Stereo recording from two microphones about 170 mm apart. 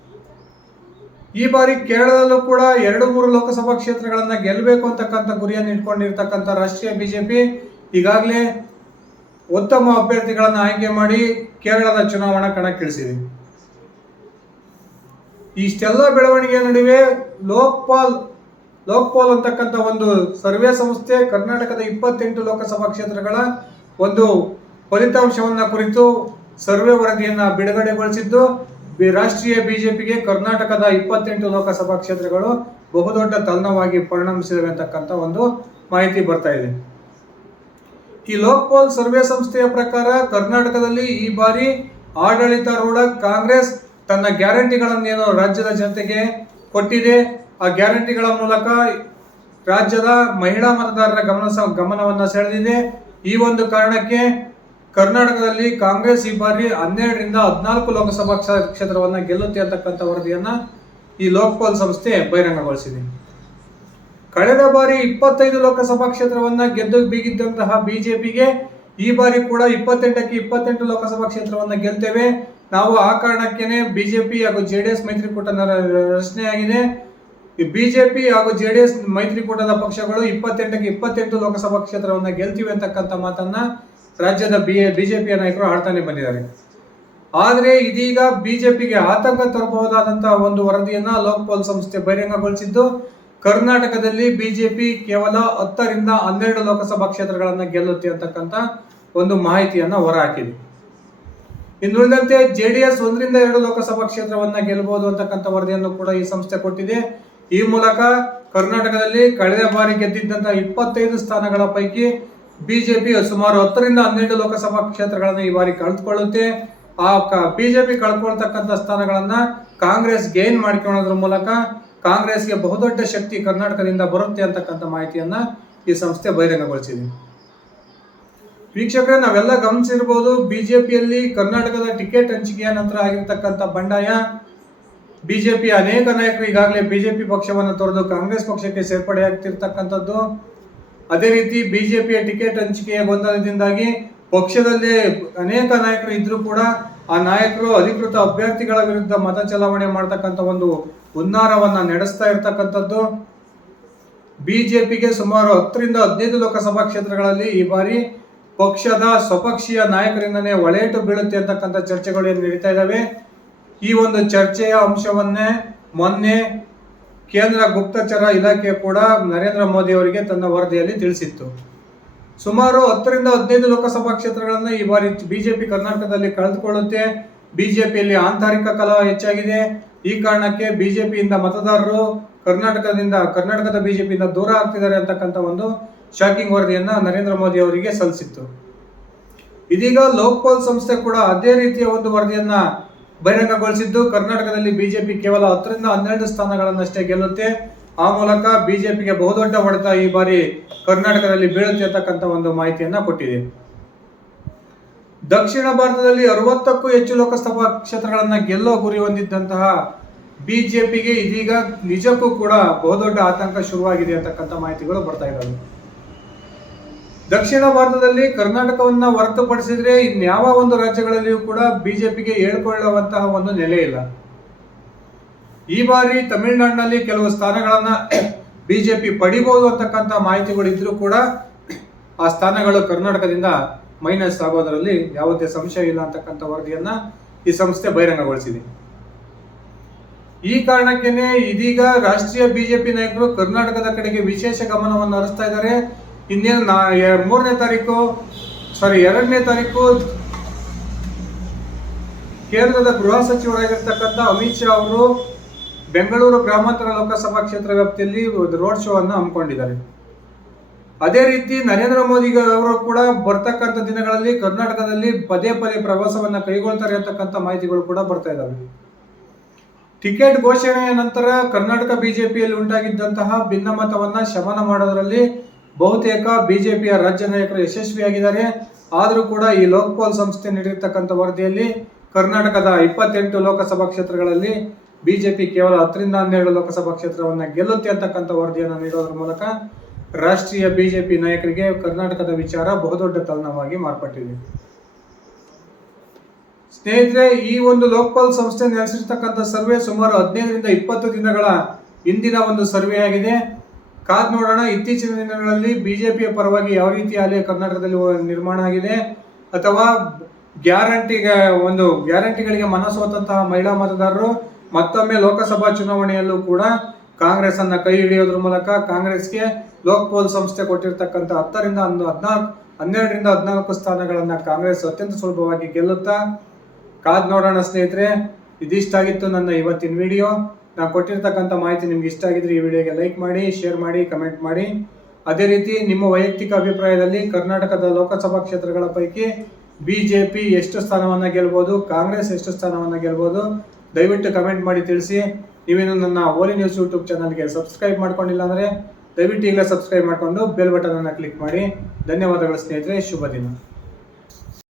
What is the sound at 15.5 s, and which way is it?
Speech, 5° left (ahead or behind).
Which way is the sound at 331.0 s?
5° left (ahead or behind).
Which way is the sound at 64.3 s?
5° left (ahead or behind).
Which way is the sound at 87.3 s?
5° left (ahead or behind).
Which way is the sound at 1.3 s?
10° left (ahead or behind).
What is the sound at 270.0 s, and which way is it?
A man's voice, 5° left (ahead or behind).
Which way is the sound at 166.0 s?
5° left (ahead or behind).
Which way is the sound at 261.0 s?
5° left (ahead or behind).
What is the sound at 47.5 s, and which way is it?
A man's voice, 5° left (ahead or behind).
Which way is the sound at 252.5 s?
5° left (ahead or behind).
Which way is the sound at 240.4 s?
5° left (ahead or behind).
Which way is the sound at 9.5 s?
5° left (ahead or behind).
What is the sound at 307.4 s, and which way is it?
A man's voice, 5° left (ahead or behind).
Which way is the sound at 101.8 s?
5° left (ahead or behind).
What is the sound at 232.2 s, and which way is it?
A man's voice, 5° left (ahead or behind).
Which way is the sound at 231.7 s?
5° left (ahead or behind).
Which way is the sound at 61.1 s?
5° left (ahead or behind).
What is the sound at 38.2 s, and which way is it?
A man's voice, 5° left (ahead or behind).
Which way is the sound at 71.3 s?
5° left (ahead or behind).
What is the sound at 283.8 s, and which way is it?
A man's voice, 10° left (ahead or behind).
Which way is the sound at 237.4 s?
5° left (ahead or behind).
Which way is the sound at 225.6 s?
10° left (ahead or behind).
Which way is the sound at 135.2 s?
5° left (ahead or behind).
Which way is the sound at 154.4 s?
5° left (ahead or behind).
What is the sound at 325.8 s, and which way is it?
A man's voice, 5° left (ahead or behind).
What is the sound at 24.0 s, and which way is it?
A man's voice, 5° left (ahead or behind).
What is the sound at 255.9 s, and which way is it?
A man's voice, 5° left (ahead or behind).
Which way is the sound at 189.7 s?
5° left (ahead or behind).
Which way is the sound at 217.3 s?
5° left (ahead or behind).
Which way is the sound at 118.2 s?
5° left (ahead or behind).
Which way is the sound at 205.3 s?
5° left (ahead or behind).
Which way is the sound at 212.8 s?
10° left (ahead or behind).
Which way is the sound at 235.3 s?
5° left (ahead or behind).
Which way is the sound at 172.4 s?
5° left (ahead or behind).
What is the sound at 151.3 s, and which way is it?
A man's voice, 5° left (ahead or behind).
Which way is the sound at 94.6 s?
5° left (ahead or behind).